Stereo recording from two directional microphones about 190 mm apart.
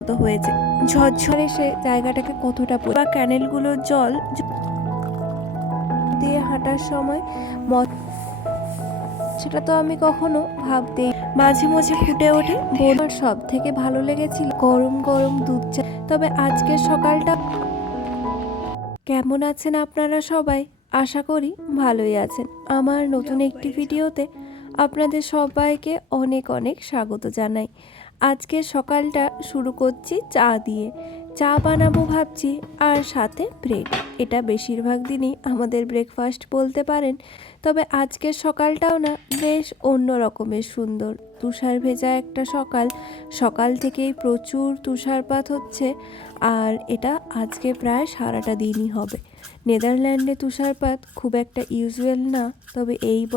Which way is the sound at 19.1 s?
30° left (ahead or behind).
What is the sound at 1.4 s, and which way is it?
Speech, 25° left (ahead or behind).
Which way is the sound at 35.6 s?
30° left (ahead or behind).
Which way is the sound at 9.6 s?
25° left (ahead or behind).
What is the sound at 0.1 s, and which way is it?
Speech, 30° left (ahead or behind).